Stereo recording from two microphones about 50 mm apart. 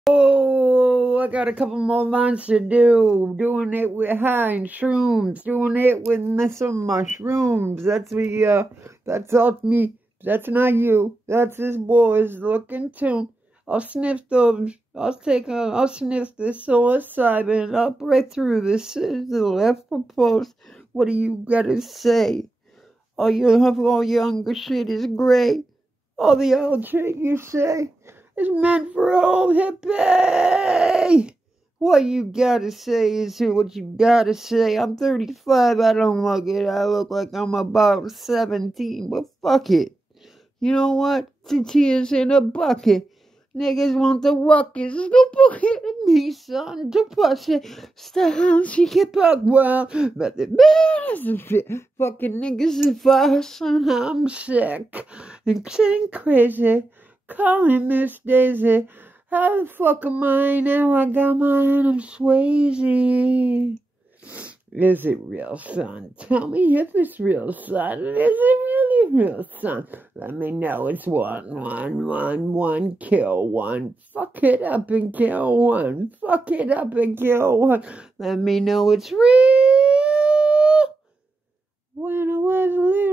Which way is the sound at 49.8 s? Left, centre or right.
Centre.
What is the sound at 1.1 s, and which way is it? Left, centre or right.
Speech, right.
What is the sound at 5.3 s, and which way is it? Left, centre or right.
Speech, right.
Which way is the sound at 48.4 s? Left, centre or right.
Left.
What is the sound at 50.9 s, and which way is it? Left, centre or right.
Speech, left.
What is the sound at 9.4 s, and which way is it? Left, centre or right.
Speech, right.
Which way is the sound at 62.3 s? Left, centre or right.
Right.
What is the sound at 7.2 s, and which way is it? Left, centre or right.
Speech, right.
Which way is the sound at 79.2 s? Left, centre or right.
Centre.